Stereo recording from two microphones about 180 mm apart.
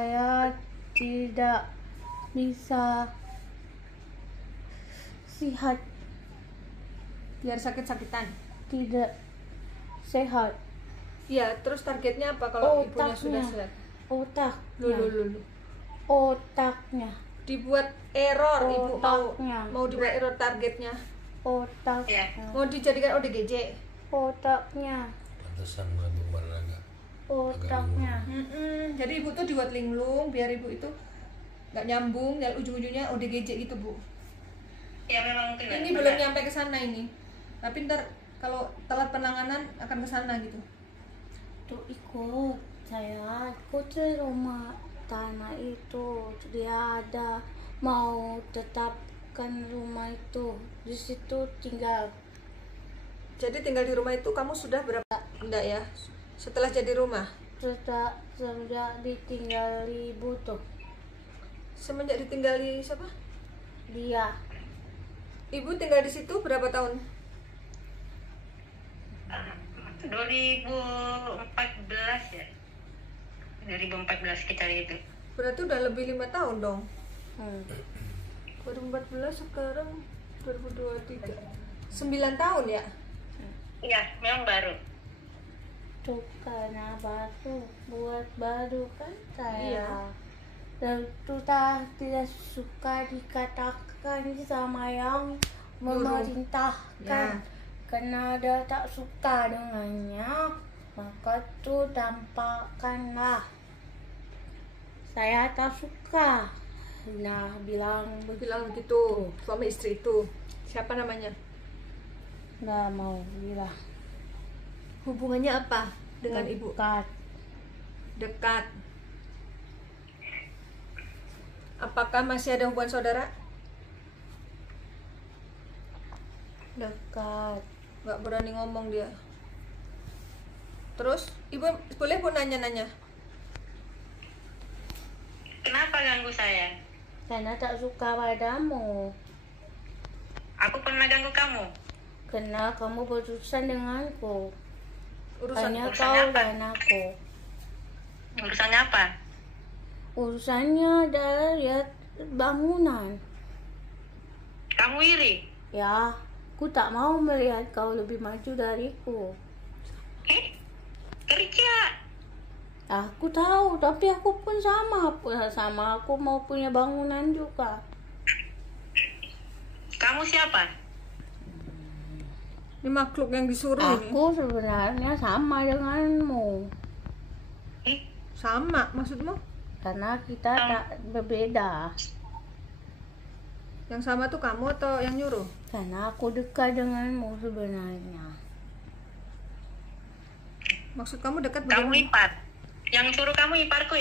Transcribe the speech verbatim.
Saya tidak bisa sehat. Biar sakit-sakitan. Tidak sehat. Ya, terus targetnya apa kalau otaknya, ibunya sudah sehat? Otaknya. Lulu, lulu. Otaknya. Dibuat error, otaknya. Ibu mau mau dibuat error targetnya. Otaknya. Mau dijadikan O D G J. Otaknya. Pantesan ngantuk olahraga. Otaknya. Mm -mm. Jadi ibu tuh dibuat linglung biar ibu itu nggak nyambung dan ujung-ujungnya O D G J gitu, Bu. Ya memang tidak. Ini belum nyampe ke sana ini. Tapi ntar kalau telat penanganan akan ke sana gitu. Tuh ikut saya ikut ke rumah tanah itu, dia ada mau tetapkan rumah itu di situ tinggal. Jadi tinggal di rumah itu kamu sudah berapa? Enggak ya? Setelah jadi rumah? Setelah semenjak ditinggali ibu tuh. Semenjak ditinggali siapa? Dia. Ibu tinggal di situ berapa tahun? dua ribu empat belas ya. dua ribu empat belas kita itu. Berarti udah lebih lima tahun dong. Hmm. dua ribu empat belas sekarang dua ribu dua puluh tiga. sembilan tahun ya? Iya, memang baru. Tuh karena baru, buat baru kan saya. Iya. Dan kita tidak suka dikatakan sama yang memerintahkan. Ya. Karena dia tak suka dengannya, maka tuh dampakkanlah. Saya tak suka. Nah, bilang bilang begitu suami istri itu. Siapa namanya? Nggak mau bilang. Hubungannya apa dengan dekat. Ibu? Dekat. Apakah masih ada hubungan saudara? Dekat. Nggak berani ngomong dia. Terus ibu boleh pun nanya-nanya. Kenapa ganggu saya? Karena tak suka padamu. Aku pernah ganggu kamu? Karena kamu berurusan denganku. Urusannya kau dan aku. Urusannya apa? Urusannya adalah lihat bangunan. Kamu iri? Ya. Aku tak mau melihat kau lebih maju dariku. Eh? Kerja? Aku tahu, tapi aku pun sama. Sama aku mau punya bangunan juga. Kamu siapa? Ini makhluk yang disuruh aku ini. Aku sebenarnya sama denganmu. Eh? Sama? Maksudmu? Karena kita um. tak berbeda. Yang sama tuh kamu atau yang nyuruh? Karena aku dekat denganmu sebenarnya. Maksud kamu dekat bagaimana? Kamu ipar. Yang suruh kamu iparku ya?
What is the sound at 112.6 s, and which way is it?
Speech, 30° left (ahead or behind).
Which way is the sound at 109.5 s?
5° right (ahead or behind).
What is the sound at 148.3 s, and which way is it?
A man's voice, 10° right (ahead or behind).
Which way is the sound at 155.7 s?
20° left (ahead or behind).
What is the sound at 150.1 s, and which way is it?
A child's voice, 25° left (ahead or behind).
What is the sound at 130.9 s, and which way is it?
A woman's voice, 5° right (ahead or behind).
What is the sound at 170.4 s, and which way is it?
A woman's voice, 10° right (ahead or behind).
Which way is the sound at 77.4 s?
25° left (ahead or behind).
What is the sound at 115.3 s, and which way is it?
A woman's voice, 10° left (ahead or behind).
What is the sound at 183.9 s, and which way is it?
A woman's voice, 5° right (ahead or behind).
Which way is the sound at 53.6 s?
10° left (ahead or behind).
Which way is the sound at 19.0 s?
15° left (ahead or behind).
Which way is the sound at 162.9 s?
25° left (ahead or behind).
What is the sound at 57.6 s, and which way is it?
A woman's voice, 20° left (ahead or behind).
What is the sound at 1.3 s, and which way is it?
A woman's voice, 15° left (ahead or behind).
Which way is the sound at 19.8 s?
Centre (ahead or behind).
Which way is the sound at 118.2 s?
10° left (ahead or behind).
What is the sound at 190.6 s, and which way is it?
Speech, centre (ahead or behind).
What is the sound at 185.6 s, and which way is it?
A woman's voice, 25° left (ahead or behind).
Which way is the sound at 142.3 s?
10° left (ahead or behind).